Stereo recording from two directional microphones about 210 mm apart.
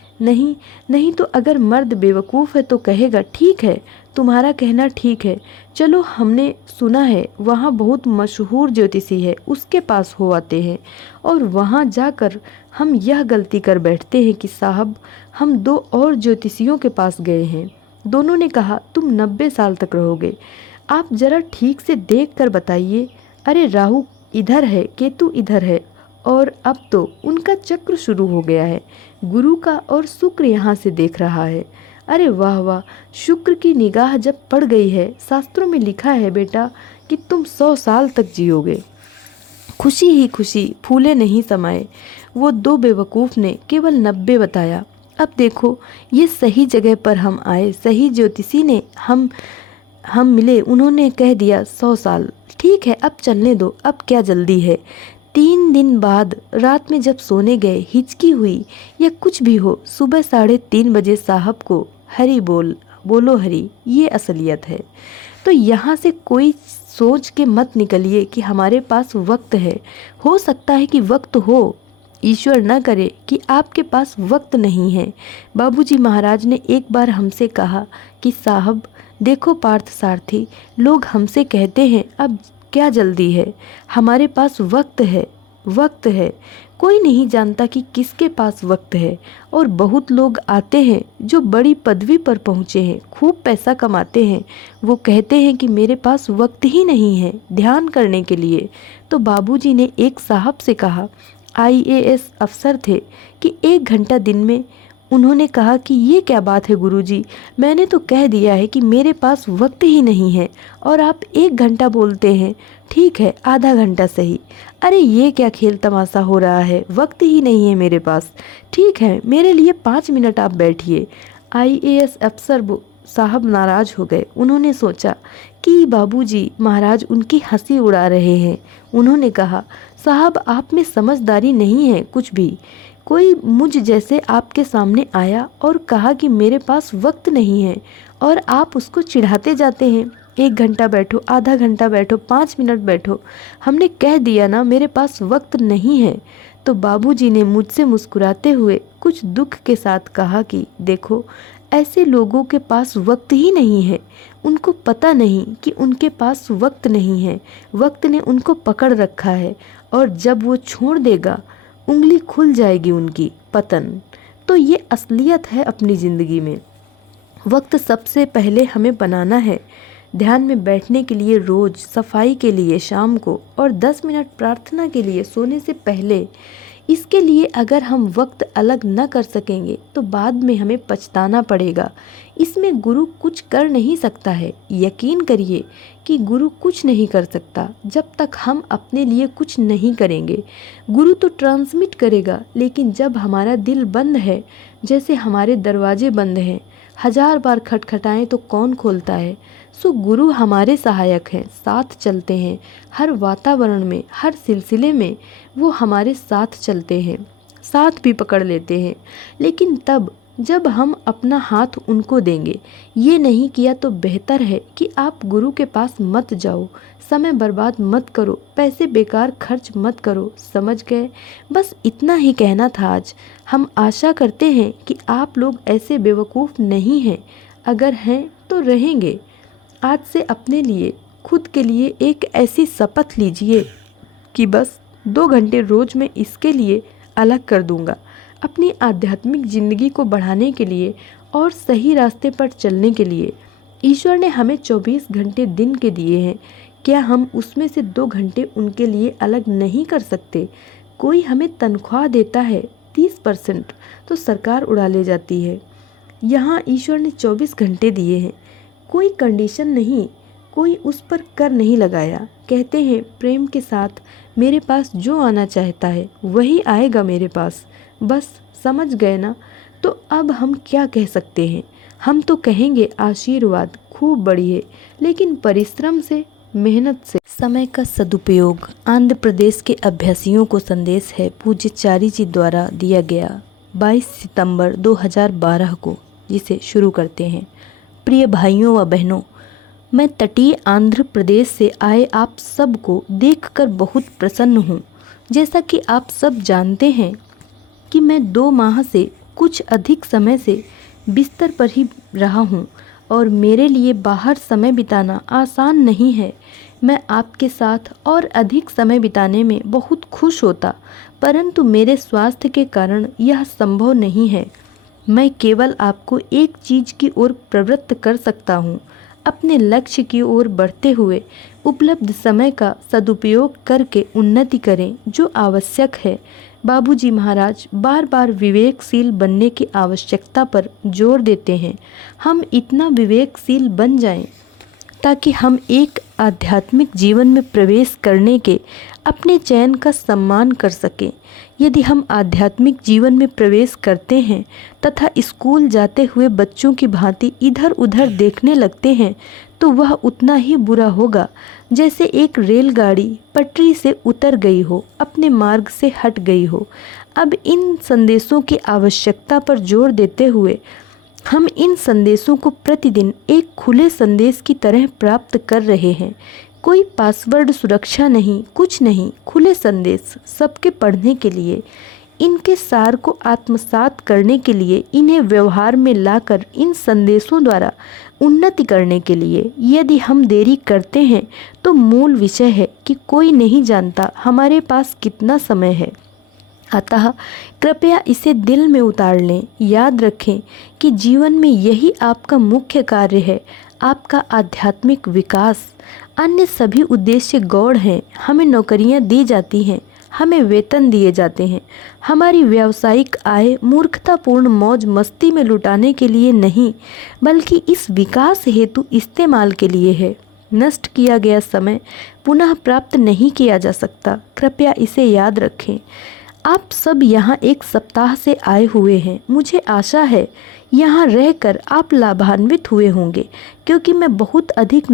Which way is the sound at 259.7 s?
50° left (ahead or behind).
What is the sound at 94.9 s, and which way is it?
A woman's voice, 45° left (ahead or behind).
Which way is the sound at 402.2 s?
90° left.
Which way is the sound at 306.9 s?
50° left (ahead or behind).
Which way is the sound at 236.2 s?
45° left (ahead or behind).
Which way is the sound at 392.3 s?
50° left (ahead or behind).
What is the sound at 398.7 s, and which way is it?
A woman's voice, 90° left.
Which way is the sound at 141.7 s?
45° left (ahead or behind).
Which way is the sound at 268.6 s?
45° left (ahead or behind).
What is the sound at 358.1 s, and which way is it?
A woman's voice, 50° left (ahead or behind).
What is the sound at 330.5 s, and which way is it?
Speech, 50° left (ahead or behind).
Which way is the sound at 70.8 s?
45° left (ahead or behind).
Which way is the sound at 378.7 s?
50° left (ahead or behind).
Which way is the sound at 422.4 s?
55° left (ahead or behind).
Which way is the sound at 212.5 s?
45° left (ahead or behind).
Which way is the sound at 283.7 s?
45° left (ahead or behind).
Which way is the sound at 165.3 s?
50° left (ahead or behind).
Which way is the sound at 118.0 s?
45° left (ahead or behind).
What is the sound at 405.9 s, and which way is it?
A woman's voice, 90° left.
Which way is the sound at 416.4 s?
90° left.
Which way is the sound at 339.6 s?
45° left (ahead or behind).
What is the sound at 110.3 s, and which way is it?
A woman's voice, 50° left (ahead or behind).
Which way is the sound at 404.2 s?
55° left (ahead or behind).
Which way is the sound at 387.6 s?
50° left (ahead or behind).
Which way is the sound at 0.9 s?
45° left (ahead or behind).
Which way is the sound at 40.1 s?
45° left (ahead or behind).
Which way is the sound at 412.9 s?
90° left.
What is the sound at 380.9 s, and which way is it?
A woman's voice, 90° left.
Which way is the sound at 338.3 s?
90° left.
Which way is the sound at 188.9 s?
45° left (ahead or behind).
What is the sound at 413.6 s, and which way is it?
A woman's voice, 50° left (ahead or behind).